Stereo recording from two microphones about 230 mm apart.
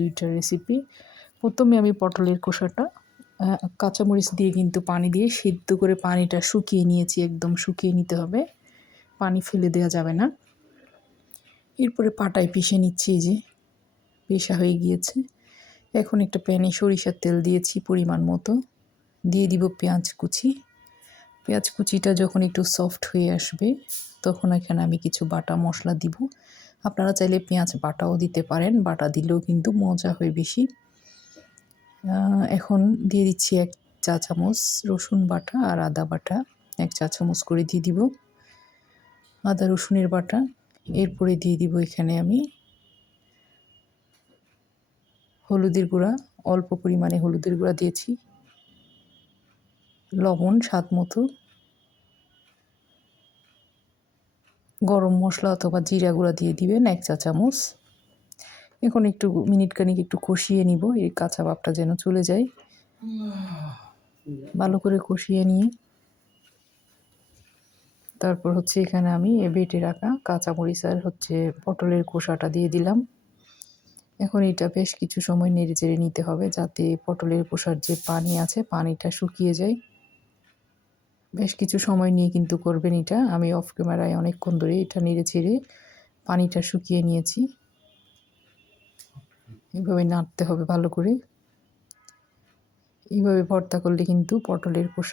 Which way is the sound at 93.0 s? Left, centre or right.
Centre.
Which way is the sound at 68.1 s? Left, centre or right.
Centre.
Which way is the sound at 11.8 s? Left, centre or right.
Centre.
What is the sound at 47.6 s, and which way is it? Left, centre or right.
Speech, centre.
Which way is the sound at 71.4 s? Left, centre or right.
Centre.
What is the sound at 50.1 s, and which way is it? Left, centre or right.
Speech, centre.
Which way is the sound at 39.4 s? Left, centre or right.
Centre.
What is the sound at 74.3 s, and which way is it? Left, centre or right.
Speech, centre.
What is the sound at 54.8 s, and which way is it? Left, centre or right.
Speech, centre.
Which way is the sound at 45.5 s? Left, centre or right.
Centre.